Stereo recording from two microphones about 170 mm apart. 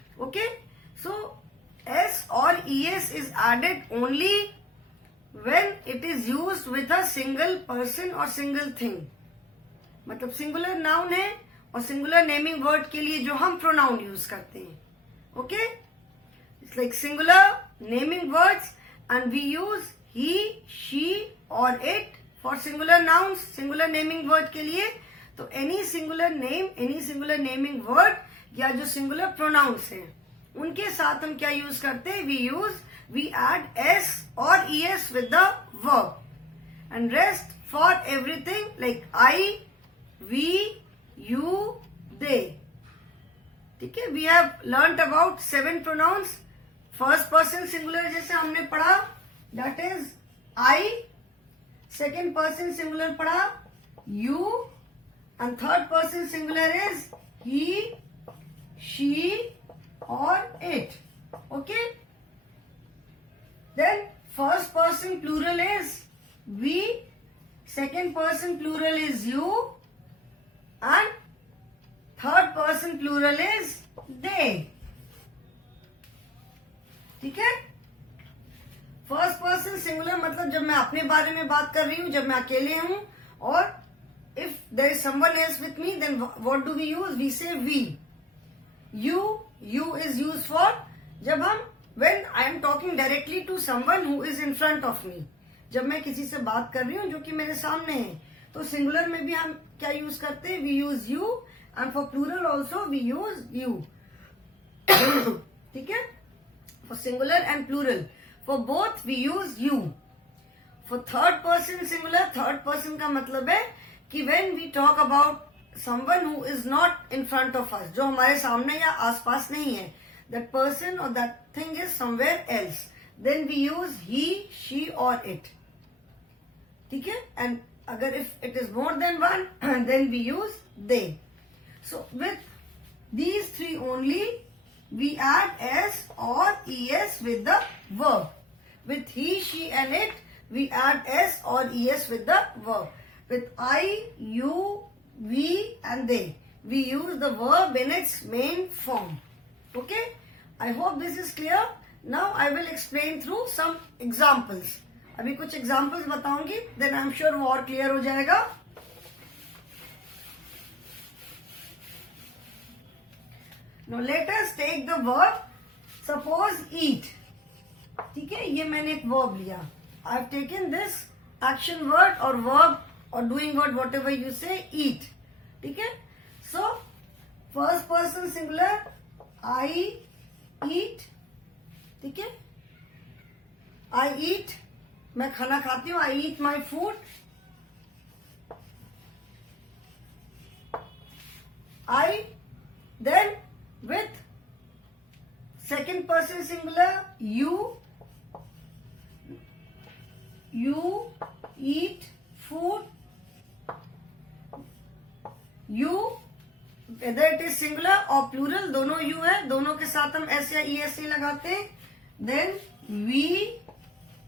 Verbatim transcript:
Okay, so S or E S is added only when it is used with a single person or single thing. मतलब singular noun है और singular naming word के लिए जो हम pronoun use करते हैं. Okay, it's like singular naming words and we use he, she और it for singular nouns, singular naming word के लिए. तो any singular name, any singular naming word या जो सिंगुलर प्रोनाउंस हैं उनके साथ हम क्या यूज करते हैं? We use we add S और E S with the verb. And rest for everything like I, we, you, दे. ठीक है, we have learned about seven pronounce. First person singular जैसे हमने पढ़ा, that is I. Second person singular पढ़ा, you. And third person singular is he, she और it. Okay, then first person plural is we, second person plural is you, and third person plural is they. ठीक है, first person singular मतलब जब मैं अपने बारे में बात कर रही हूं, जब मैं अकेले हूं, और if there is someone else with me then what do we use? We से we. You, you is use for जब हम when I am talking directly to someone who is in front of me. जब मैं किसी से बात कर रही हूं जो कि मेरे सामने है, तो सिंगुलर में भी हम क्या यूज करते हैं? We use you. And for plural also we use you. ठीक है, for singular and plural for both we use you. For third person singular, third person का मतलब है कि when we talk about someone who is not in front of us, जो हमारे सामने या आसपास नहीं है, दैट पर्सन और that thing is somewhere else, then we use he, she और इट. ठीक है, एंड अगर if it is more than one, then we use they. So with these three only, we add s or es with the verb. With he, she and it, we add s or es with the verb. With I, you, we and they, we use the verb in its main form. Okay? I hope this is clear. Now I will explain through some examples. अभी कुछ examples बताऊंगी, then I am sure वो और clear हो जाएगा. No let us take the verb suppose ईट. ठीक है, ये मैंने एक वर्ब लिया. I have taken this action word और वर्ब और doing word, what ever you से, ईट. ठीक है, सो फर्स्ट पर्सन सिंगुलर आई ईट. ठीक है, आई ईट, मैं खाना खाती हूं. आई ईट my food. I, then with second person singular you, you eat food. You, whether it is singular और प्लूरल, दोनों यू है, दोनों के साथ हम एस या ई एस सी लगाते हैं. Then we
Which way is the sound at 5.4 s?
15° left (ahead or behind).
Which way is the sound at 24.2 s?
5° left (ahead or behind).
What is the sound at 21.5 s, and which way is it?
Speech, 10° left (ahead or behind).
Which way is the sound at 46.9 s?
10° left (ahead or behind).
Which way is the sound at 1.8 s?
15° left (ahead or behind).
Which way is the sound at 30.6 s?
10° left (ahead or behind).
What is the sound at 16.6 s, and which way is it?
Speech, 10° left (ahead or behind).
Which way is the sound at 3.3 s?
Centre (ahead or behind).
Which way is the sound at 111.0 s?
15° left (ahead or behind).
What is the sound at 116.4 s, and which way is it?
Speech, 20° left (ahead or behind).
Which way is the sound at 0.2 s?
5° left (ahead or behind).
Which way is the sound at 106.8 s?
15° left (ahead or behind).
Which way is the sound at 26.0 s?
5° left (ahead or behind).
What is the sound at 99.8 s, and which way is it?
Speech, 20° left (ahead or behind).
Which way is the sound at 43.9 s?
10° left (ahead or behind).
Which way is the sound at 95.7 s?
20° left (ahead or behind).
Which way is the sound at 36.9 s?
10° left (ahead or behind).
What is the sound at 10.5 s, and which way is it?
Speech, 10° left (ahead or behind).